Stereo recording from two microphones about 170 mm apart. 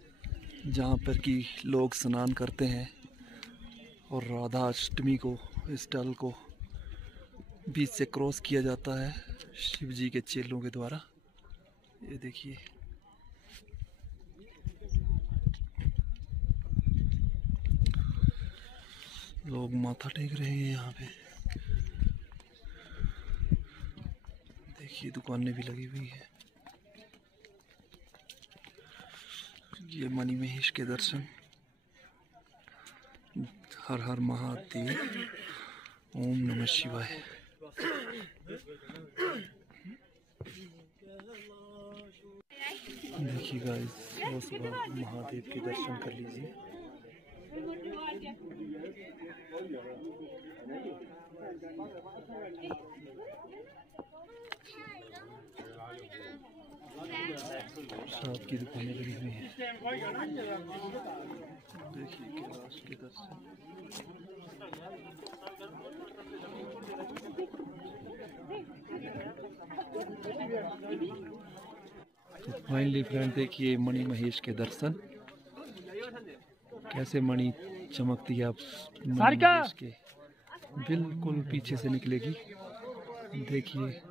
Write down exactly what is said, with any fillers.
जहाँ पर कि लोग स्नान करते हैं और राधा अष्टमी को इस डल को बीच से क्रॉस किया जाता है शिव जी के चेलों के द्वारा। ये देखिए लोग माथा टेक रहे हैं यहाँ पे। देखिए दुकानें भी लगी हुई है। ये मणि महेश के दर्शन। हर हर महादेव, ओम नमः शिवाय। देखिए गाइस, सुबह सुबह महादेव के दर्शन कर लीजिए। शराब की दुकानें लगी हुई हैं। देखिए कैलाश के दर्शन। तो फाइनली फ्रेंड देखिए मणि महेश के दर्शन, कैसे मणि चमकती है। आप मणि महेश के बिल्कुल पीछे से निकलेगी। देखिए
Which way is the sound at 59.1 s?
70° left (ahead or behind).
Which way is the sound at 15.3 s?
45° right (ahead or behind).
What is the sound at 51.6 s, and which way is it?
Speech, 55° right (ahead or behind).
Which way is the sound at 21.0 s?
Centre (ahead or behind).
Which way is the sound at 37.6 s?
10° right (ahead or behind).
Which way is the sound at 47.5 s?
40° right (ahead or behind).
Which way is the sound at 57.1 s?
40° left (ahead or behind).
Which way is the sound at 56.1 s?
20° left (ahead or behind).